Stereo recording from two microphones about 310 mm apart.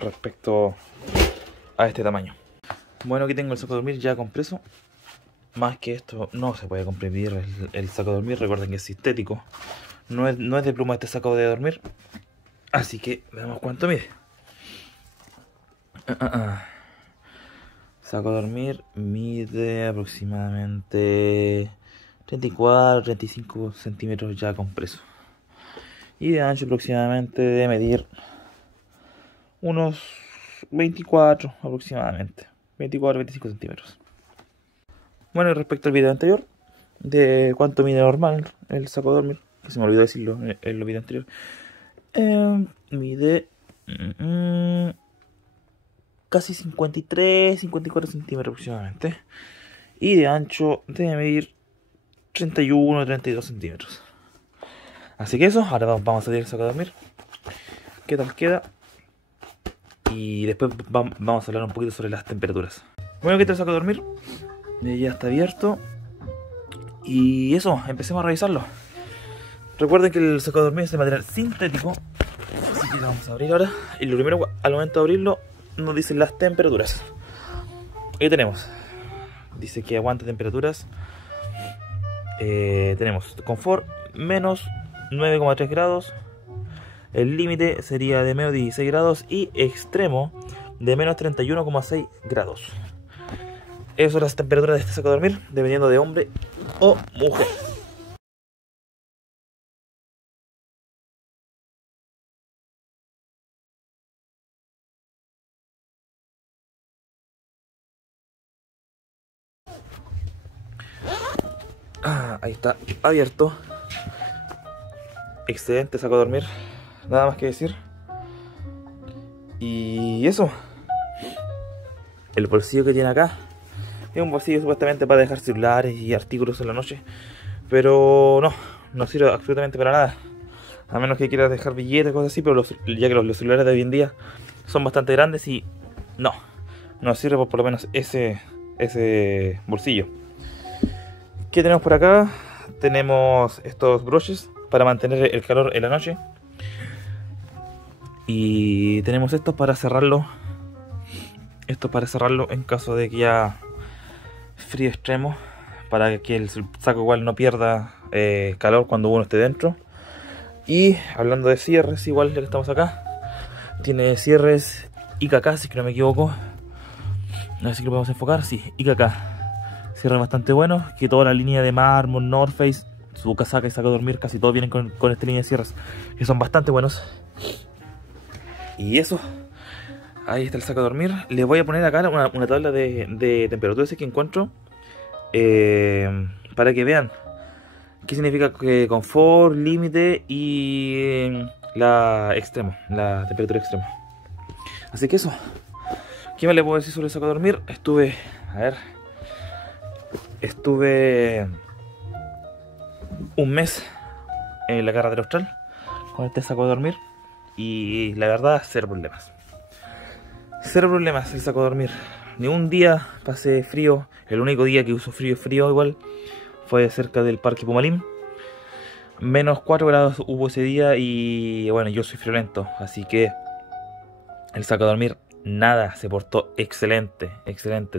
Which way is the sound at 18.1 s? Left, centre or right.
Centre.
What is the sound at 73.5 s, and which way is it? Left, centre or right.
Speech, centre.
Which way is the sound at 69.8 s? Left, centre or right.
Centre.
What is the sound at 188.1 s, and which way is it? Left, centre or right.
Speech, centre.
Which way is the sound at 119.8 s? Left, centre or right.
Centre.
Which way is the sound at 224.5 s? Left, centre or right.
Centre.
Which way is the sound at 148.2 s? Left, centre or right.
Centre.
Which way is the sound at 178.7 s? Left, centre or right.
Centre.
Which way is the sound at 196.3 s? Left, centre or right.
Centre.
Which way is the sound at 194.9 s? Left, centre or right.
Centre.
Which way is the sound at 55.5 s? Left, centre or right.
Centre.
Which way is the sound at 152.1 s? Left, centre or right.
Centre.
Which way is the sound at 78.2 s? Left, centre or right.
Centre.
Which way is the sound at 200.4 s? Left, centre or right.
Centre.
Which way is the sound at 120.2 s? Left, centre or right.
Centre.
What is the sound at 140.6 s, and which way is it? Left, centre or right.
Music, centre.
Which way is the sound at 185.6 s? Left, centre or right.
Centre.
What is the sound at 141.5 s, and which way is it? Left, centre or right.
Speech, centre.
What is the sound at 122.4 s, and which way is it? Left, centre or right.
Speech, centre.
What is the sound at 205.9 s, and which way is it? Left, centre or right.
Speech, centre.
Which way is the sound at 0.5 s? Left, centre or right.
Centre.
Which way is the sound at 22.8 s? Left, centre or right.
Centre.